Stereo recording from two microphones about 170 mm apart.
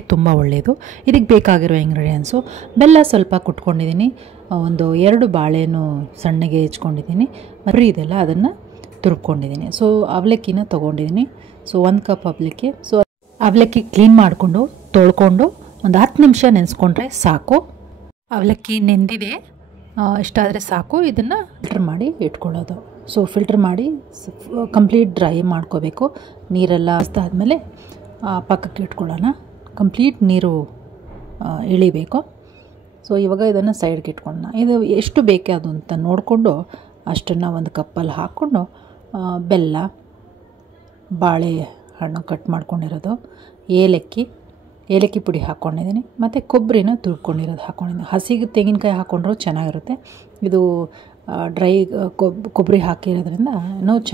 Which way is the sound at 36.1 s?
35° right (ahead or behind).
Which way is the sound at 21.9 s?
30° right (ahead or behind).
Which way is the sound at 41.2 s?
25° right (ahead or behind).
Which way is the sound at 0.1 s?
55° right (ahead or behind).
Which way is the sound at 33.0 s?
25° right (ahead or behind).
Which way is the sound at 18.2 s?
55° right (ahead or behind).